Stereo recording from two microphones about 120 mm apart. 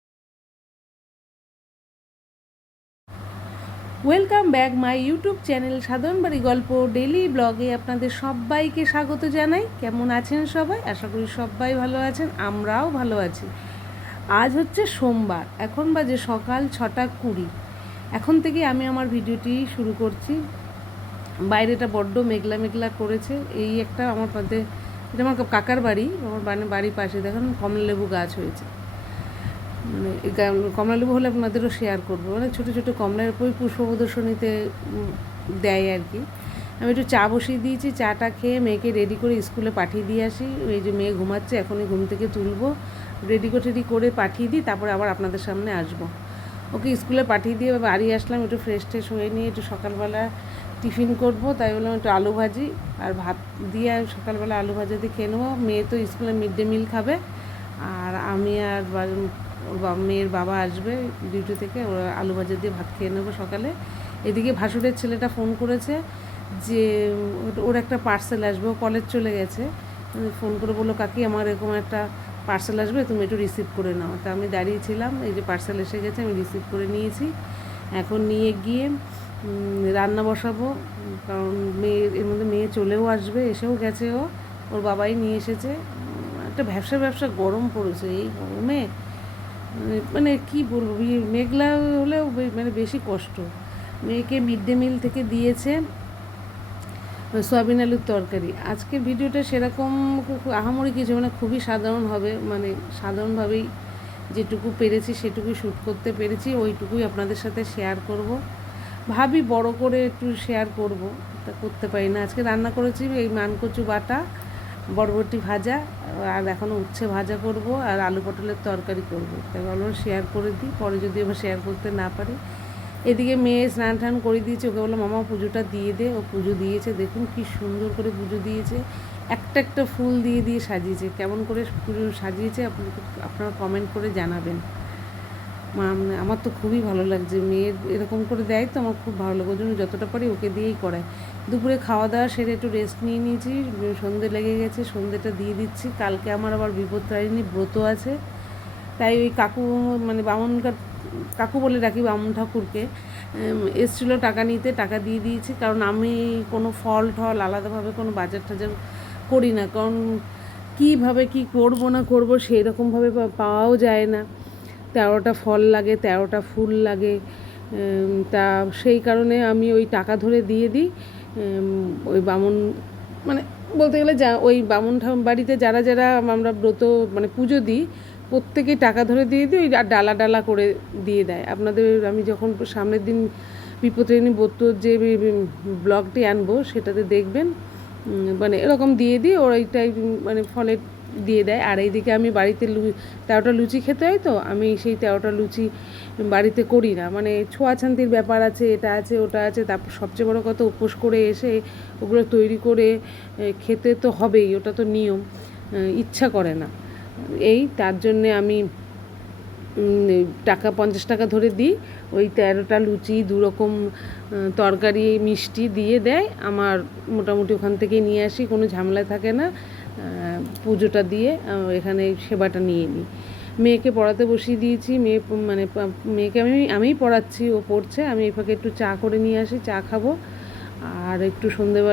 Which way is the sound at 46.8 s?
Centre (ahead or behind).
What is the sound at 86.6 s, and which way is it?
A woman's voice, centre (ahead or behind).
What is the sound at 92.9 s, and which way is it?
Speech, centre (ahead or behind).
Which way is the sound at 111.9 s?
5° left (ahead or behind).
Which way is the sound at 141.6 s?
Centre (ahead or behind).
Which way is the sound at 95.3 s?
5° left (ahead or behind).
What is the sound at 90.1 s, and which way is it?
A woman's voice, 5° left (ahead or behind).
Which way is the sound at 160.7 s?
20° left (ahead or behind).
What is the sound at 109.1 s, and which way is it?
Speech, 5° left (ahead or behind).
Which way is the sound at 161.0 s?
35° left (ahead or behind).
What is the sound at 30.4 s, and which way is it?
A woman's voice, 5° right (ahead or behind).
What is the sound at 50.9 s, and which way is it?
Speech, centre (ahead or behind).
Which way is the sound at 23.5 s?
5° left (ahead or behind).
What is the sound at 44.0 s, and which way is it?
A woman's voice, 5° left (ahead or behind).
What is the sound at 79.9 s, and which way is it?
Speech, 10° left (ahead or behind).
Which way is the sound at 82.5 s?
5° left (ahead or behind).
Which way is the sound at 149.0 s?
15° left (ahead or behind).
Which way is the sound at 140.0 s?
Centre (ahead or behind).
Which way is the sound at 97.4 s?
Centre (ahead or behind).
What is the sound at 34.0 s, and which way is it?
A woman's voice, 5° right (ahead or behind).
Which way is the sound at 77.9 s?
5° left (ahead or behind).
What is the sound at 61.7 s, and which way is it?
Speech, 5° left (ahead or behind).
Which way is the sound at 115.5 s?
5° left (ahead or behind).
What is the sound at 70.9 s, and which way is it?
A woman's voice, 5° left (ahead or behind).